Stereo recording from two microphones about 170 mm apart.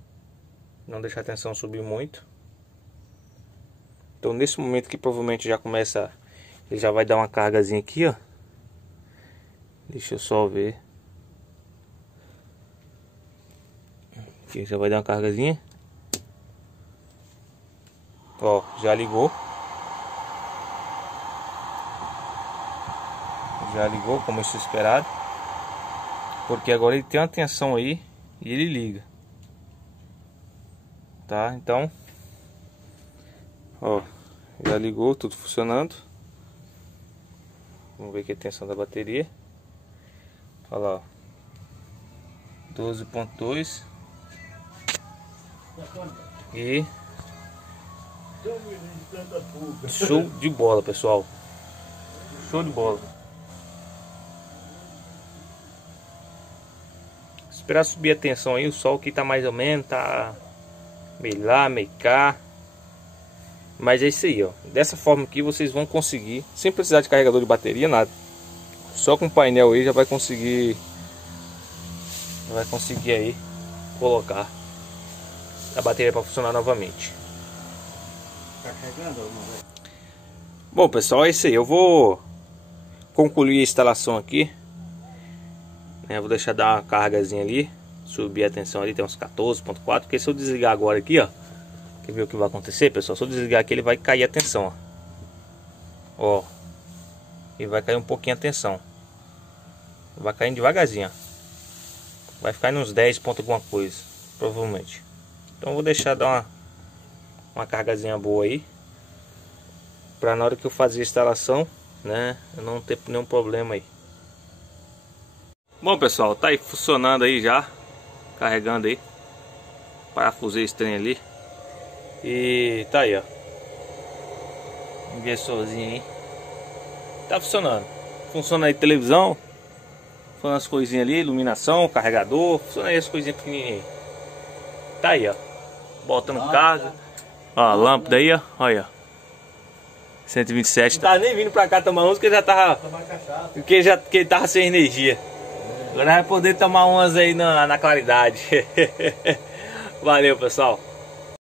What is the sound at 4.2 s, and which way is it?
Speech, 15° right (ahead or behind).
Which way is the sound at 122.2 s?
Centre (ahead or behind).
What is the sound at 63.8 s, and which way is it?
Speech, 5° right (ahead or behind).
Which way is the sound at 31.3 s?
10° right (ahead or behind).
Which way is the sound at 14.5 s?
40° right (ahead or behind).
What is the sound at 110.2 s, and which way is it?
Speech, 5° right (ahead or behind).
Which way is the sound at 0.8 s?
10° right (ahead or behind).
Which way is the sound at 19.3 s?
35° right (ahead or behind).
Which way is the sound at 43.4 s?
Centre (ahead or behind).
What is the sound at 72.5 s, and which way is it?
Speech, 10° left (ahead or behind).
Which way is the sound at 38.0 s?
10° right (ahead or behind).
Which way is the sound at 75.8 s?
Centre (ahead or behind).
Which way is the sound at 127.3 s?
Centre (ahead or behind).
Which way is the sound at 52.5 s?
15° right (ahead or behind).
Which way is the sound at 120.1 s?
Centre (ahead or behind).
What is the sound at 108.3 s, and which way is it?
Speech, centre (ahead or behind).